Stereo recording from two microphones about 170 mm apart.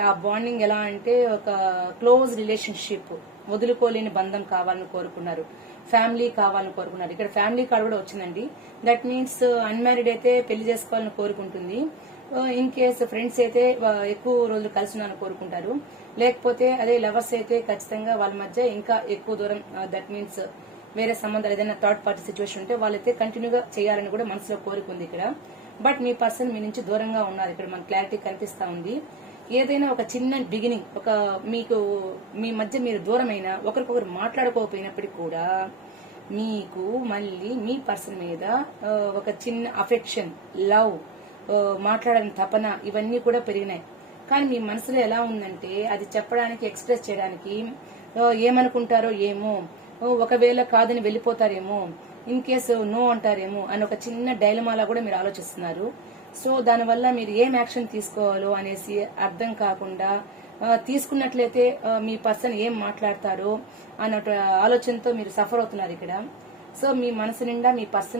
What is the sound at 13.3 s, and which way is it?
A woman's voice, 65° right (ahead or behind).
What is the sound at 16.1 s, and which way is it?
A woman's voice, 60° right (ahead or behind).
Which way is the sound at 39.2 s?
65° right (ahead or behind).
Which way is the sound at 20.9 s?
60° right (ahead or behind).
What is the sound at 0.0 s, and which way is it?
A woman's voice, 60° right (ahead or behind).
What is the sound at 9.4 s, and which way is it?
A woman's voice, 65° right (ahead or behind).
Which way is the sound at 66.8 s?
60° right (ahead or behind).